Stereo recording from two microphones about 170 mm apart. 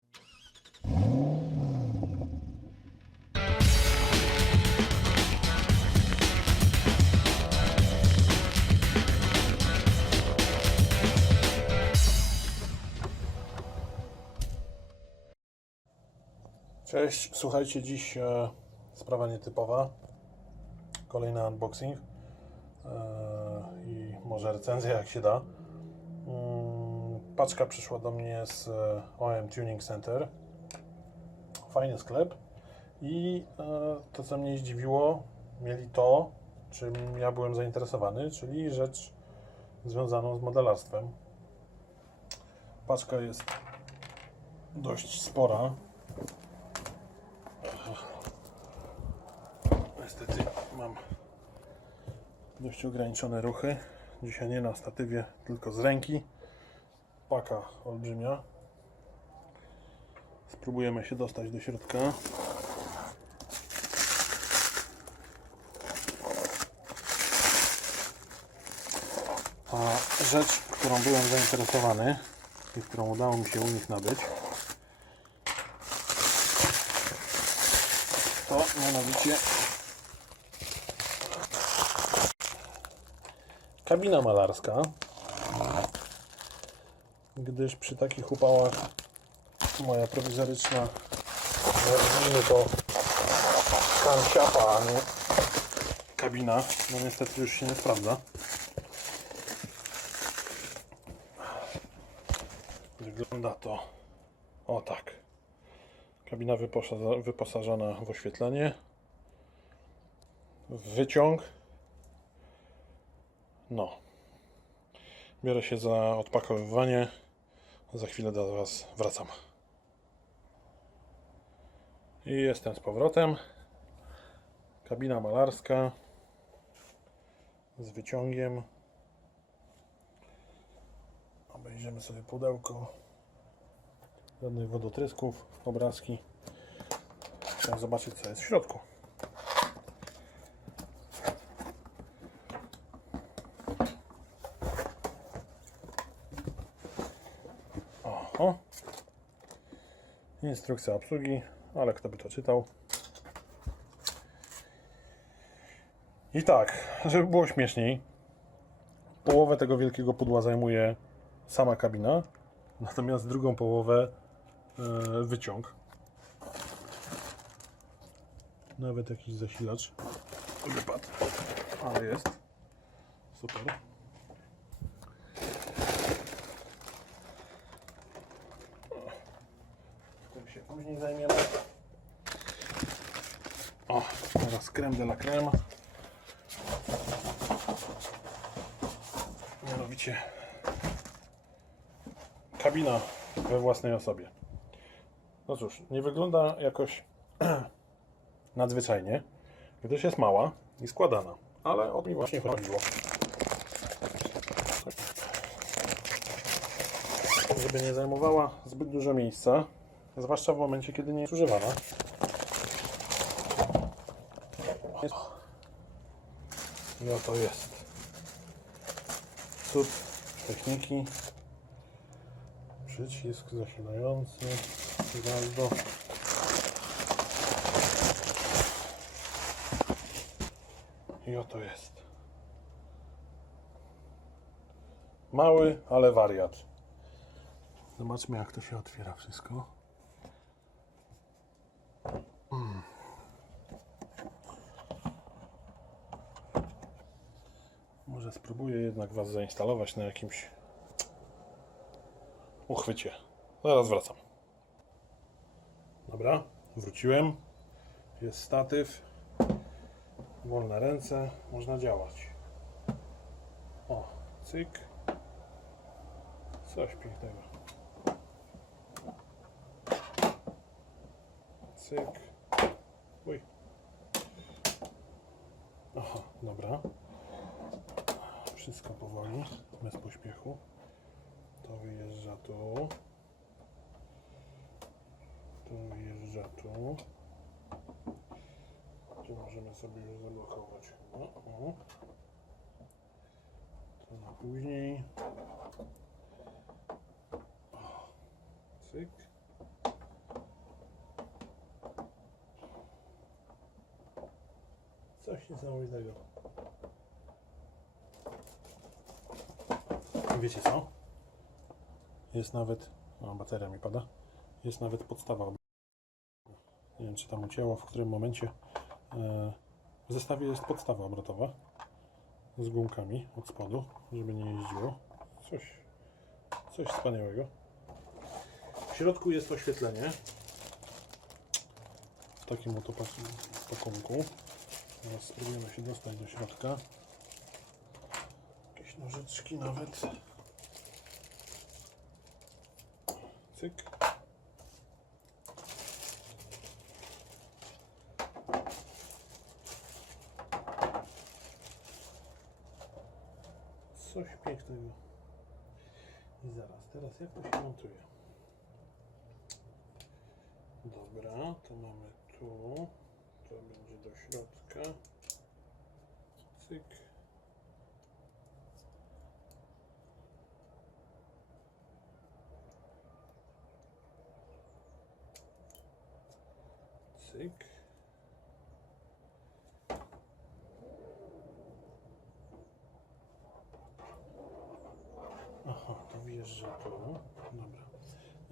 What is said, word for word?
Cześć, słuchajcie, dziś e, sprawa nietypowa, kolejny unboxing e, i może recenzja jak się da. Mm, paczka przyszła do mnie z O M Tuning Center, fajny sklep i e, to co mnie zdziwiło, mieli to, czym ja byłem zainteresowany, czyli rzecz związaną z modelarstwem. Paczka jest dość spora. Niestety mam dość ograniczone ruchy. Dzisiaj nie na statywie, tylko z ręki. Paka olbrzymia. Spróbujemy się dostać do środka. A rzecz, którą byłem zainteresowany i którą udało mi się u nich nabyć, to mianowicie kabina malarska, gdyż przy takich upałach moja prowizoryczna, nazwijmy to kanciapa, a nie kabina, no niestety już się nie sprawdza. Wygląda to o tak. Kabina wyposażona w oświetlenie, w wyciąg. No. Biorę się za odpakowywanie. Za chwilę do Was wracam. I jestem z powrotem. Kabina malarska z wyciągiem. Obejrzymy sobie pudełko. Żadnych wodotrysków, obrazki. Chciałem zobaczyć, co jest w środku. Oho. Instrukcja obsługi, ale kto by to czytał. I tak, żeby było śmieszniej, połowę tego wielkiego pudła zajmuje sama kabina, natomiast drugą połowę yy, wyciąg. Nawet jakiś zasilacz wypadł, ale jest. Super. Tym się później zajmiemy. O, teraz crème de la crème. Mianowicie kabina we własnej osobie. No cóż, nie wygląda jakoś nadzwyczajnie, gdyż jest mała i składana, ale o mi właśnie chodziło. Żeby nie zajmowała zbyt dużo miejsca, zwłaszcza w momencie, kiedy nie jest używana. I oto jest cud techniki. Przycisk zasilający gniazdo. I oto jest mały, ale wariat. Zobaczmy, jak to się otwiera wszystko. Hmm. Może spróbuję jednak Was zainstalować na jakimś uchwycie. Zaraz wracam. Dobra, wróciłem. Jest statyw. Wolne ręce. Można działać. O, cyk. Coś pięknego. Cyk. Uj. Aha, dobra. Wszystko powoli, bez pośpiechu. To wyjeżdża tu. To wyjeżdża tu. Tu możemy sobie już zablokować chyba. O. To na później. O. Cyk. Coś niesamowitego. Wiecie co? Jest nawet... O, bateria mi pada. Jest nawet podstawa. Nie wiem, czy tam ucięło, w którym momencie. W zestawie jest podstawa obrotowa z gumkami od spodu, żeby nie jeździło. Coś, coś wspaniałego. W środku jest oświetlenie w takim oto pakunku. Teraz spróbujemy się dostać do środka. Jakieś nożyczki nawet. Cyk. Coś pięknego. I zaraz, teraz jak to się montuje? Dobra, to mamy tu. To będzie do środka. Cyk. Cyk. Aha, to wjeżdża tu. Dobra.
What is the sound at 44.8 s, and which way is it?
Speech, 30° right (ahead or behind).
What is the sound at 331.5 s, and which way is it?
Mechanisms, 40° left (ahead or behind).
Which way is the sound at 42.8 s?
20° right (ahead or behind).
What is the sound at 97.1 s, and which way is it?
Crumpling, 15° left (ahead or behind).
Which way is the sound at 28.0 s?
15° right (ahead or behind).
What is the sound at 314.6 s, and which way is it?
Speech, 40° left (ahead or behind).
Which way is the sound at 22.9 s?
10° right (ahead or behind).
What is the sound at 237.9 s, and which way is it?
Speech, 20° left (ahead or behind).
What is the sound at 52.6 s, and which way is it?
Speech, 40° left (ahead or behind).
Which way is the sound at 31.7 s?
Centre (ahead or behind).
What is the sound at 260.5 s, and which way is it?
Speech, 65° left (ahead or behind).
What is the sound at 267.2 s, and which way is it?
Speech, 65° left (ahead or behind).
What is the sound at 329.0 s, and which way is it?
Speech, 70° left (ahead or behind).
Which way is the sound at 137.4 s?
30° left (ahead or behind).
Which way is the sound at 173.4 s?
30° right (ahead or behind).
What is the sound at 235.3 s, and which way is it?
A man's voice, 10° left (ahead or behind).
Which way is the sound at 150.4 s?
20° left (ahead or behind).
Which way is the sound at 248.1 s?
10° left (ahead or behind).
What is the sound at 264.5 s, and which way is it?
Speech, 65° left (ahead or behind).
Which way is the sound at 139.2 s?
5° left (ahead or behind).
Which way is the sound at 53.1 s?
15° left (ahead or behind).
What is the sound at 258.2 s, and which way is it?
Speech, 65° left (ahead or behind).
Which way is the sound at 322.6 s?
45° left (ahead or behind).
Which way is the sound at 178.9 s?
10° left (ahead or behind).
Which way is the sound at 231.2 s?
5° right (ahead or behind).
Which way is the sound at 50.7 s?
10° right (ahead or behind).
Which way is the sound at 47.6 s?
35° right (ahead or behind).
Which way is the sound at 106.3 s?
5° left (ahead or behind).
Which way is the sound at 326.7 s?
45° left (ahead or behind).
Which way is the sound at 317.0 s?
40° left (ahead or behind).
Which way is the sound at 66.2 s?
Centre (ahead or behind).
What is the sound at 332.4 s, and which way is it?
Speech, 40° left (ahead or behind).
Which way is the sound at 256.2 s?
65° left (ahead or behind).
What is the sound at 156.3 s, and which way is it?
Speech, 10° left (ahead or behind).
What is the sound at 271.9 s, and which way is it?
Speech, 65° left (ahead or behind).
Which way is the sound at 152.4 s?
20° left (ahead or behind).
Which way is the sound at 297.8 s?
45° left (ahead or behind).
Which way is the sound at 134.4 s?
25° left (ahead or behind).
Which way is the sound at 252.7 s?
5° left (ahead or behind).